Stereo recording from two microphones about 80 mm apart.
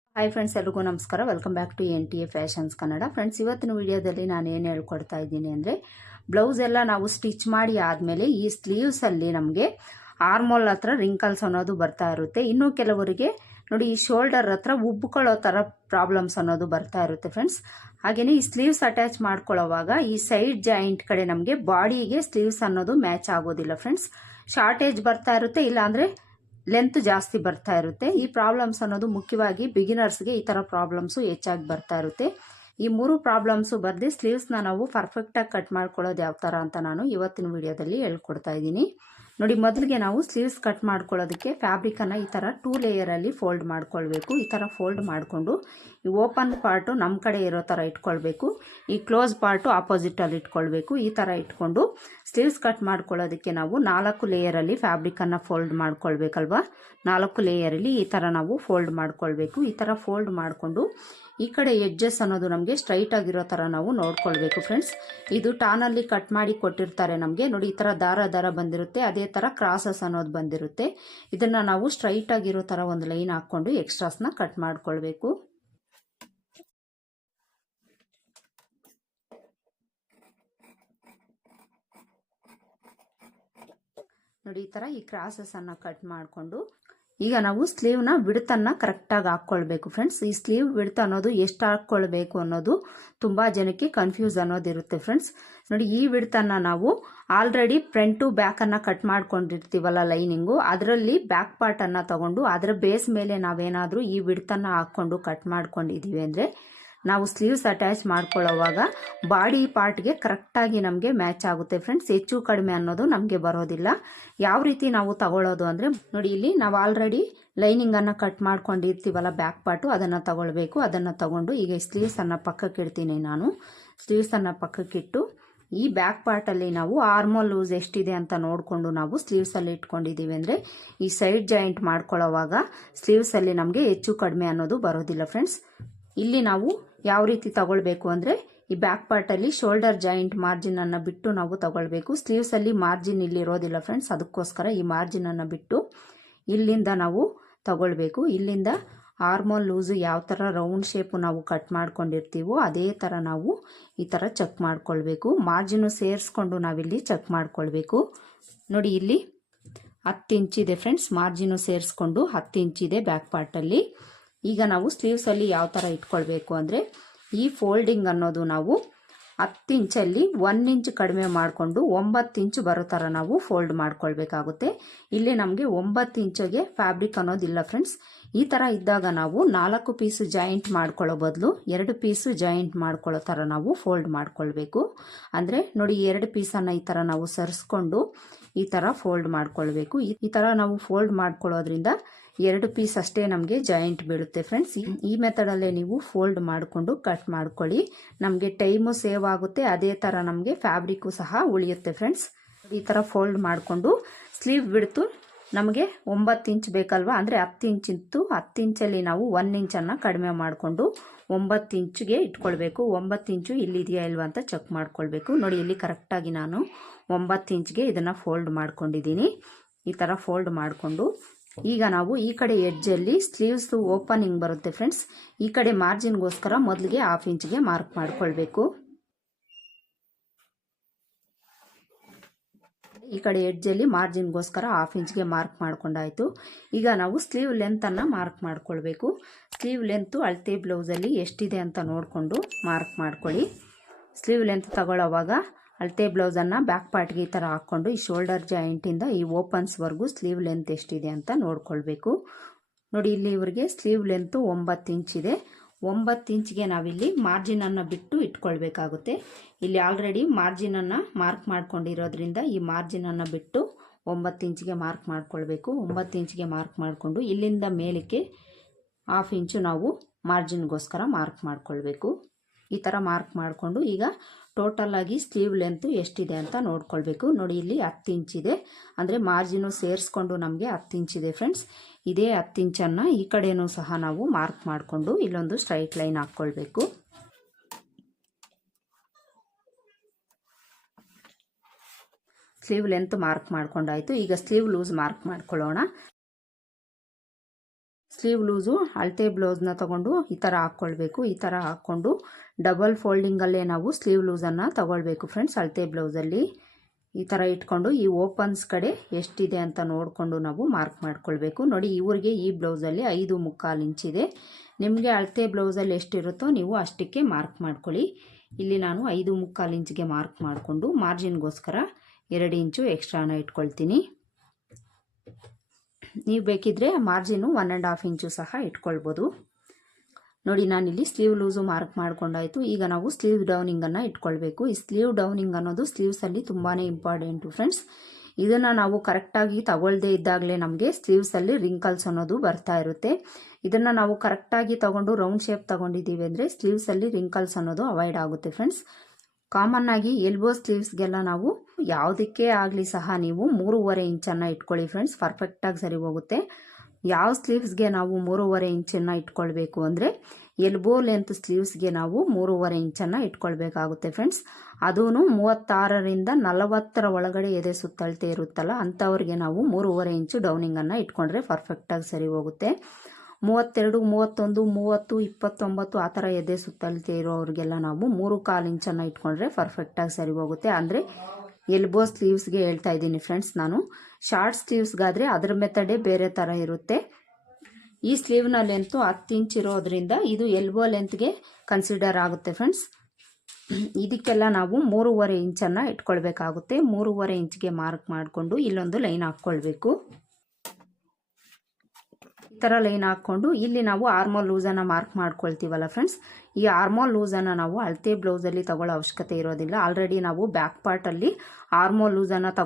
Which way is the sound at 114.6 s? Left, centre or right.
Left.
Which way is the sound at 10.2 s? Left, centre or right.
Left.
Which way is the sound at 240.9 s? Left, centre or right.
Centre.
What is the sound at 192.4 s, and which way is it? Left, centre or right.
Speech, left.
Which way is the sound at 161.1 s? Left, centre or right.
Left.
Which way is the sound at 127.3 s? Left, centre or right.
Left.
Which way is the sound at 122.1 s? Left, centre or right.
Left.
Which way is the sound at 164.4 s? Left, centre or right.
Left.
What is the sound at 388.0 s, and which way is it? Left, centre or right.
Speech, left.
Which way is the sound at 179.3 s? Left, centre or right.
Left.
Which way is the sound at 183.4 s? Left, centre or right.
Left.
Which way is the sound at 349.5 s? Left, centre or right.
Left.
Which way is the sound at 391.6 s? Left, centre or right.
Left.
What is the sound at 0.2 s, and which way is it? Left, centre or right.
A woman's voice, left.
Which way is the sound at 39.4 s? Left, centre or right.
Left.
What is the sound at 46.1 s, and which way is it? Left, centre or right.
Speech, left.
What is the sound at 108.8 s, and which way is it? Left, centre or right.
Speech, left.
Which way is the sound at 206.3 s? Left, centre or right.
Left.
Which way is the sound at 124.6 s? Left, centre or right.
Left.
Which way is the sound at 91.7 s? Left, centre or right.
Left.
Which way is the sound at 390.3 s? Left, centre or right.
Left.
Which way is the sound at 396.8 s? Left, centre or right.
Centre.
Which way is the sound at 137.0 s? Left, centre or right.
Left.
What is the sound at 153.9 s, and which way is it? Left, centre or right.
Speech, left.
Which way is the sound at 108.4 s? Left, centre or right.
Centre.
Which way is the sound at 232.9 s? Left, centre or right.
Left.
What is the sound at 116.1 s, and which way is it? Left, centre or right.
A woman's voice, left.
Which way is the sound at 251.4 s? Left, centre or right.
Centre.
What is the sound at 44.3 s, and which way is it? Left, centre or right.
A woman's voice, left.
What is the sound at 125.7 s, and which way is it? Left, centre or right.
Speech, left.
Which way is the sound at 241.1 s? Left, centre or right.
Centre.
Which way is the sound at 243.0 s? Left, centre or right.
Left.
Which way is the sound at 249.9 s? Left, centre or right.
Left.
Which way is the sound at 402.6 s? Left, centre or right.
Left.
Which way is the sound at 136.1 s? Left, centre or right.
Left.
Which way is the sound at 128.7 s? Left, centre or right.
Left.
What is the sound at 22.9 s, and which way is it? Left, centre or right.
A woman's voice, left.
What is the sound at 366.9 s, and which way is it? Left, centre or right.
Speech, left.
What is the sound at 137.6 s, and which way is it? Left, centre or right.
Speech, left.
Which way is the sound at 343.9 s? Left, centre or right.
Left.